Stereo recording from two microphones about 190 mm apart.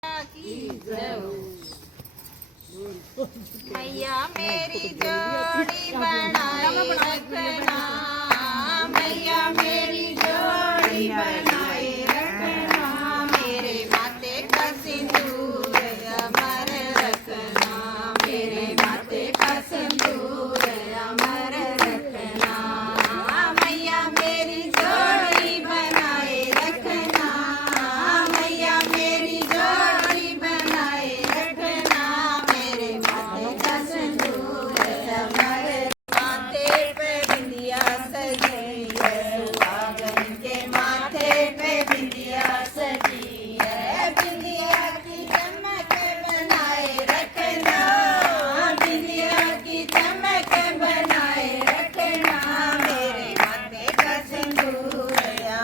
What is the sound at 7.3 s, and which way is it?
Singing, 5° left (ahead or behind).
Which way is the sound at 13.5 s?
5° right (ahead or behind).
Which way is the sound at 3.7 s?
5° right (ahead or behind).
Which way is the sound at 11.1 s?
5° left (ahead or behind).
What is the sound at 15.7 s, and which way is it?
Clapping, 5° left (ahead or behind).